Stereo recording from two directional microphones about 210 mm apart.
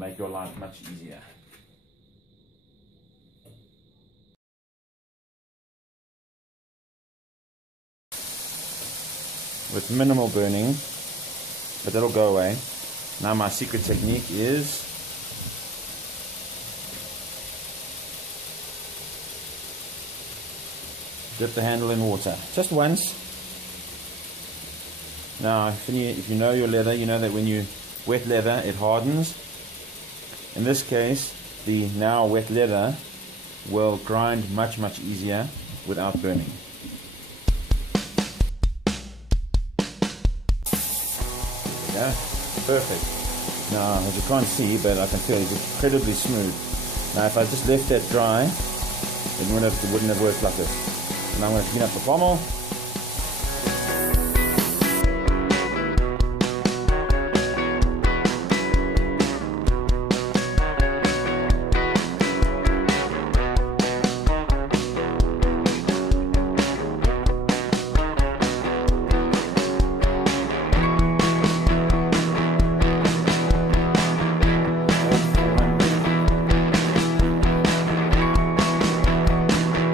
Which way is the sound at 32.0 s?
25° right (ahead or behind).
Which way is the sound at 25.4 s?
30° right (ahead or behind).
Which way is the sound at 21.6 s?
30° right (ahead or behind).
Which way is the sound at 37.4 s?
Centre (ahead or behind).